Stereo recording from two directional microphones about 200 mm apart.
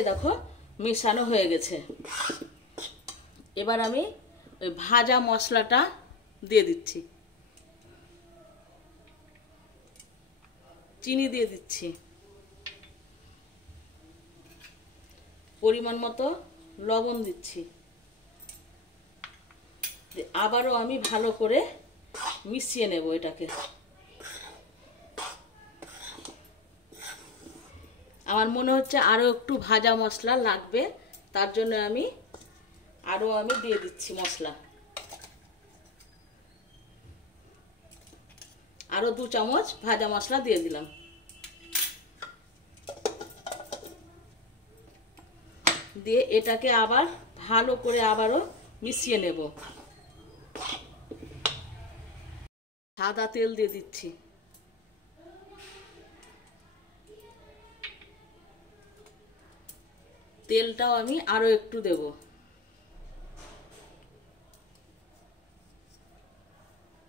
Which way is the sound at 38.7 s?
40° left (ahead or behind).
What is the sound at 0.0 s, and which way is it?
A woman's voice, 35° left (ahead or behind).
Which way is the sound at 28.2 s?
40° left (ahead or behind).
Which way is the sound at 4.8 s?
45° left (ahead or behind).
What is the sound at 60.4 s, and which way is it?
Speech, 50° left (ahead or behind).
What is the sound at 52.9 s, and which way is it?
Speech, 55° left (ahead or behind).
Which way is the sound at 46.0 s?
45° left (ahead or behind).